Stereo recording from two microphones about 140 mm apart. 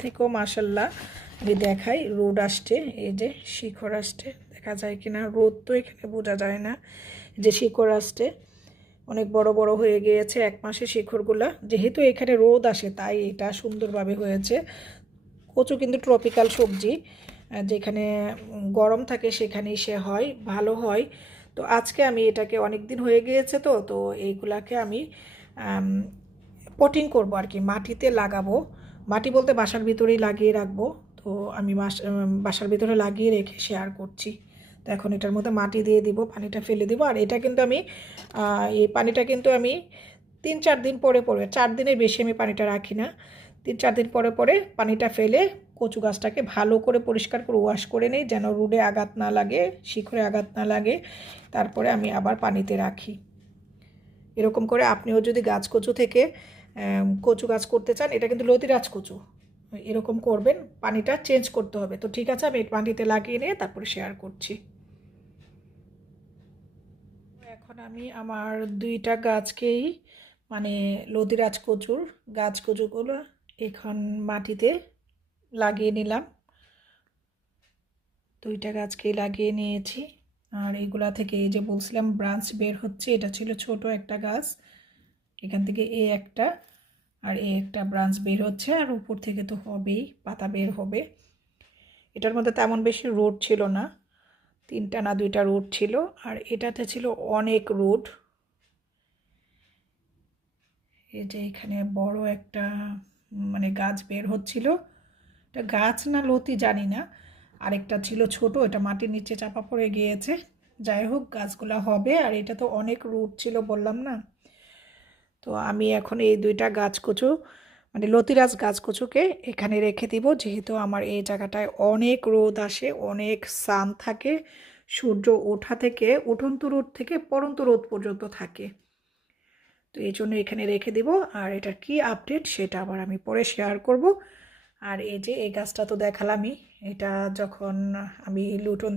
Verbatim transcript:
থেকেও মাশাআল্লাহ আমি দেখাই রোদ আসছে, এই যে শিকড় আসছে, দেখা যায় কিনা রোদ তো এখানে বোঝা যায় না, যে শিকড় আসছে অনেক বড় বড় হয়ে গিয়েছে এক মাসে শিকড়গুলা, যেহেতু এখানে রোদ আসে তাই এটা সুন্দরভাবে হয়েছে। কচু কিন্তু ট্রপিক্যাল সবজি, যেখানে গরম থাকে সেখানেই সে হয়, ভালো হয়। তো আজকে আমি এটাকে অনেক দিন হয়ে গিয়েছে তো তো এইগুলাকে আমি পটিং করব আর কি, মাটিতে লাগাবো। মাটি বলতে বাসার ভিতরেই লাগিয়ে রাখবো। তো আমি বাসার ভিতরে লাগিয়ে রেখে শেয়ার করছি। তো এখন এটার মধ্যে মাটি দিয়ে দিব, পানিটা ফেলে দিব। আর এটা কিন্তু আমি এই পানিটা কিন্তু আমি তিন চার দিন পরে পরে, চার দিনের বেশি আমি পানিটা রাখি না, তিন চার দিন পরে পরে পানিটা ফেলে কচু গাছটাকে ভালো করে পরিষ্কার করে ওয়াশ করে নিই, যেন রুডে আঘাত না লাগে, শিকড়ে আঘাত না লাগে। তারপরে আমি আবার পানিতে রাখি। এরকম করে আপনিও যদি গাছ কচু থেকে কচু গাছ করতে চান, এটা কিন্তু লতিরাজ কচু, এরকম করবেন, পানিটা চেঞ্জ করতে হবে। তো ঠিক আছে, আমি পানিতে লাগিয়ে নিয়ে তারপরে শেয়ার করছি। এখন আমি আমার দুইটা গাছকেই মানে লতিরাজ কচুর গাছ কচুগুলো এখন মাটিতে লাগিয়ে নিলাম। দুইটা গাছকেই লাগিয়ে নিয়েছি। আর এইগুলা থেকে এই যে বলছিলাম ব্রাঞ্চ বের হচ্ছে, এটা ছিল ছোট একটা গাছ, এখান থেকে এই একটা আর এই একটা ব্রাঞ্চ বের হচ্ছে, আর উপর থেকে তো হবেই, পাতা বের হবে। এটার মধ্যে তেমন বেশি রোদ ছিল না, তিনটা না দুইটা রোদ ছিল, আর এটাতে ছিল অনেক রোদ। এই যে এখানে বড় একটা মানে গাছ বের হচ্ছিল, এটা গাছ না লতি জানি না, আরেকটা ছিল ছোট, এটা মাটির নিচে চাপা পড়ে গিয়েছে। যাই হোক, গাছগুলা হবে। আর এটা তো অনেক রুট ছিল বললাম না। তো আমি এখন এই দুইটা গাছ কচু মানে লতিরাজ গাছ কচুকে এখানে রেখে দিব, যেহেতু আমার এই জায়গাটায় অনেক রোদ আসে, অনেক সান থাকে, সূর্য ওঠা থেকে উঠন্ত রোদ থেকে পড়ন্ত রোদ পর্যন্ত থাকে। তো এই জন্য এখানে রেখে দিব। আর এটার কি আপডেট সেটা আবার আমি পরে শেয়ার করব। আর এই যে এই গাছটা তো দেখালামই, এটা যখন আমি লুটন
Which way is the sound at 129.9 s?
10° right (ahead or behind).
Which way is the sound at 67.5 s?
10° right (ahead or behind).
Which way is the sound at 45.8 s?
5° right (ahead or behind).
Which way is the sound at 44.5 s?
40° left (ahead or behind).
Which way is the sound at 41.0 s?
5° right (ahead or behind).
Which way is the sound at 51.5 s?
10° right (ahead or behind).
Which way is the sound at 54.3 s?
5° right (ahead or behind).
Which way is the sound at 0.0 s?
10° right (ahead or behind).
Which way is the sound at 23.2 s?
15° right (ahead or behind).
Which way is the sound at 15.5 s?
5° right (ahead or behind).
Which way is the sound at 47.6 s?
45° left (ahead or behind).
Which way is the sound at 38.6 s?
35° left (ahead or behind).